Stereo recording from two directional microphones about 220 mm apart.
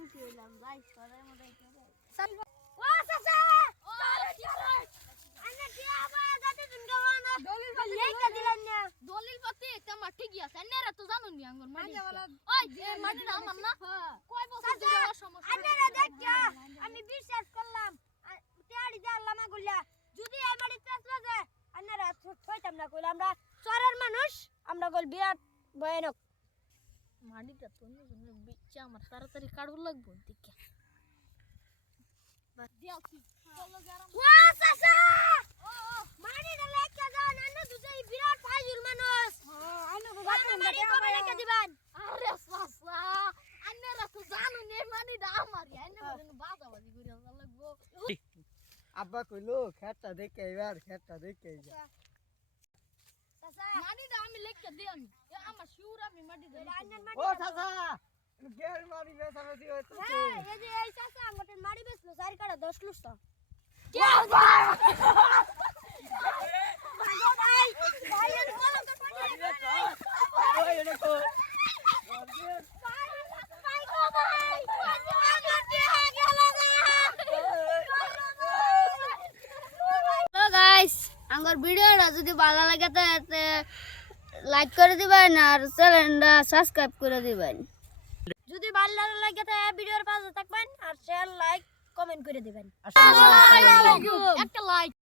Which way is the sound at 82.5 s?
5° left (ahead or behind).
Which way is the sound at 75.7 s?
Centre (ahead or behind).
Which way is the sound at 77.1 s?
5° left (ahead or behind).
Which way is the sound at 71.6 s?
55° left (ahead or behind).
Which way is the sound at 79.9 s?
5° left (ahead or behind).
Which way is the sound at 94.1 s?
5° left (ahead or behind).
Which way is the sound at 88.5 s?
5° right (ahead or behind).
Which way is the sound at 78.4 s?
10° right (ahead or behind).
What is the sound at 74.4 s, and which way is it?
Fowl, 10° right (ahead or behind).